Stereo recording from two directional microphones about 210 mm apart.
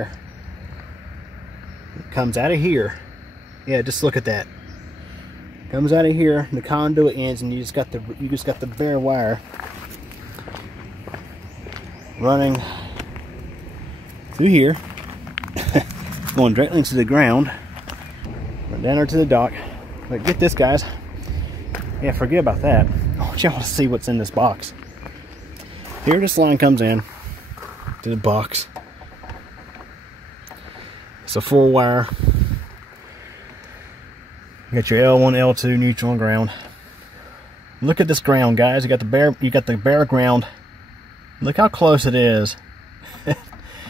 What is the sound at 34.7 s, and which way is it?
Speech, 15° right (ahead or behind).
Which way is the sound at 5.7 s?
20° right (ahead or behind).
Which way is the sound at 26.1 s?
45° right (ahead or behind).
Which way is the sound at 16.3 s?
30° right (ahead or behind).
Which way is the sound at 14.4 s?
30° right (ahead or behind).